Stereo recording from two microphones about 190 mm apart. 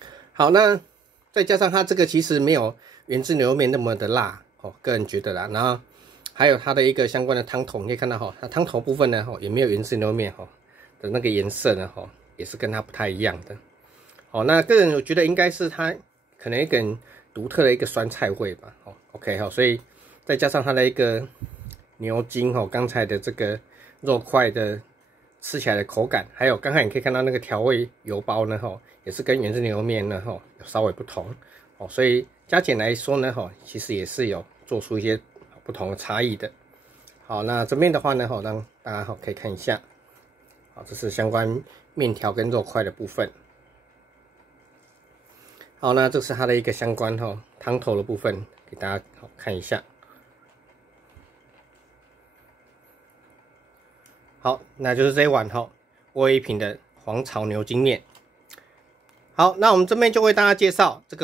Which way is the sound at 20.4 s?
10° right (ahead or behind).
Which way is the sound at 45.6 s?
20° right (ahead or behind).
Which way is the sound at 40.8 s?
10° right (ahead or behind).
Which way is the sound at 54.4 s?
10° right (ahead or behind).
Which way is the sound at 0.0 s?
20° right (ahead or behind).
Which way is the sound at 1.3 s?
20° right (ahead or behind).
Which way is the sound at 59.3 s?
Centre (ahead or behind).